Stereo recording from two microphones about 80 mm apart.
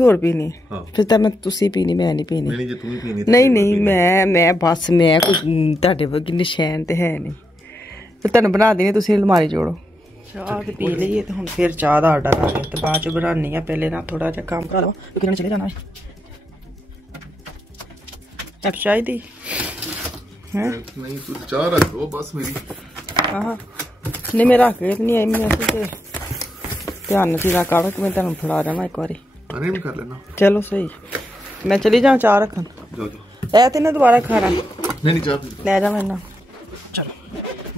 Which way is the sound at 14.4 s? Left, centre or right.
Right.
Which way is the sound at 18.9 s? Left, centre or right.
Centre.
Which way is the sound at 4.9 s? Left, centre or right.
Left.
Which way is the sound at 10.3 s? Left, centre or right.
Centre.